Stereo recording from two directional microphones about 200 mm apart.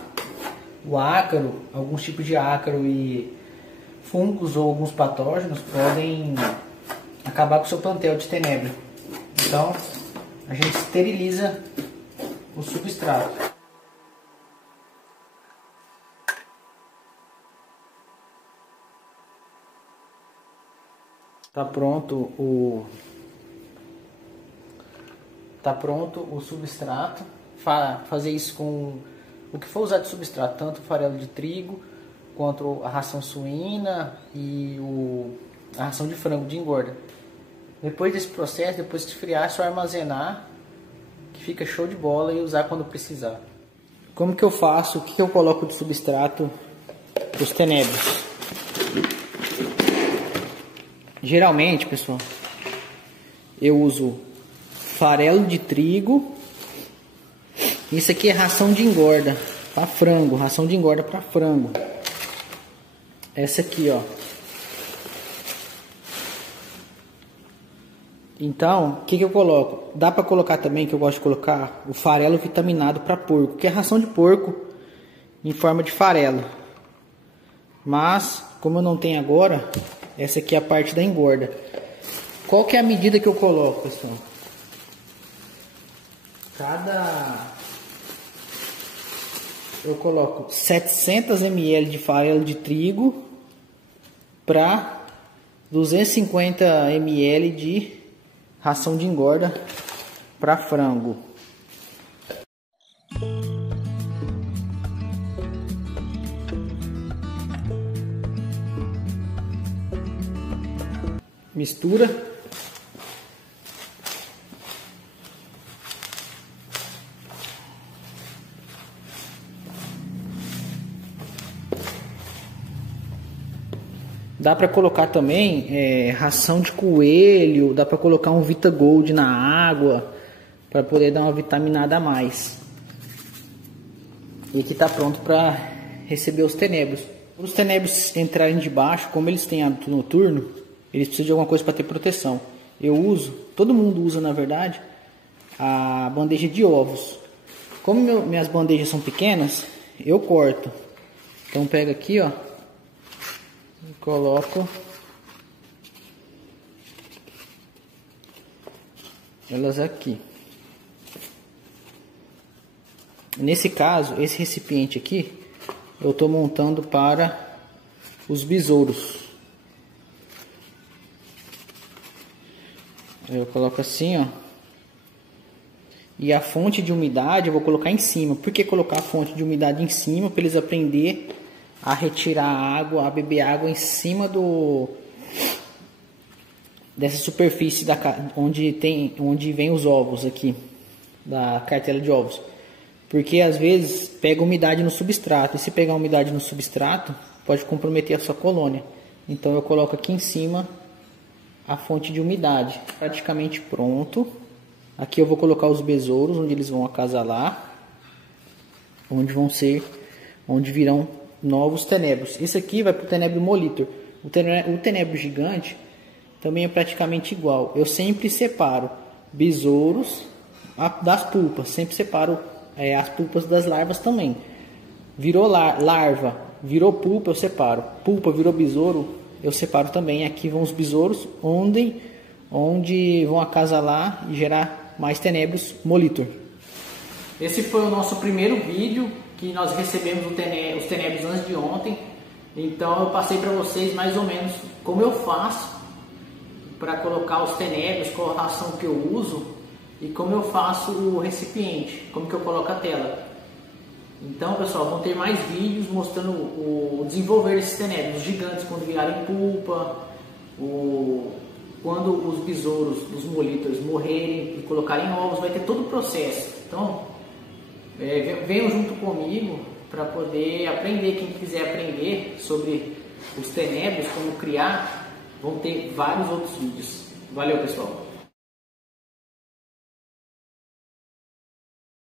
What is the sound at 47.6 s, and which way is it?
Speech, 35° right (ahead or behind).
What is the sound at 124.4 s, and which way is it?
A man's voice, 40° right (ahead or behind).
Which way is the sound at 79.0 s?
35° right (ahead or behind).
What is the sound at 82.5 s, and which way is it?
Speech, 50° right (ahead or behind).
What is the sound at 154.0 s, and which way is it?
Speech, 45° right (ahead or behind).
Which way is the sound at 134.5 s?
20° right (ahead or behind).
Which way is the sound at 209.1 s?
45° right (ahead or behind).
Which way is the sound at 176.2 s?
40° right (ahead or behind).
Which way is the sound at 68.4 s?
10° right (ahead or behind).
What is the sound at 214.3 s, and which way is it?
A man's voice, 45° right (ahead or behind).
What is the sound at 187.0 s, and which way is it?
Speech, 40° right (ahead or behind).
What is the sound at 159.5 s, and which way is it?
Speech, 45° right (ahead or behind).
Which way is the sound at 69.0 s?
25° right (ahead or behind).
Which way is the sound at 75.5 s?
Centre (ahead or behind).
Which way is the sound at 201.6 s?
45° right (ahead or behind).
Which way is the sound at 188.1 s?
35° right (ahead or behind).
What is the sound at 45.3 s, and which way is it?
A man's voice, 15° right (ahead or behind).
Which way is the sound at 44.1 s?
15° right (ahead or behind).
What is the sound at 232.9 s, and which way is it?
A man's voice, 40° right (ahead or behind).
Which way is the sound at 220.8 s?
30° right (ahead or behind).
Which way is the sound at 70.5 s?
30° right (ahead or behind).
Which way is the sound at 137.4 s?
30° right (ahead or behind).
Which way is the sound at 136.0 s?
45° right (ahead or behind).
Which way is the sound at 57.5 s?
40° right (ahead or behind).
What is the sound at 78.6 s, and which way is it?
Speech, 15° right (ahead or behind).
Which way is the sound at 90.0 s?
45° right (ahead or behind).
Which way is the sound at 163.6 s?
35° right (ahead or behind).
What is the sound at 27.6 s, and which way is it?
Speech, centre (ahead or behind).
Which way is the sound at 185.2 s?
40° right (ahead or behind).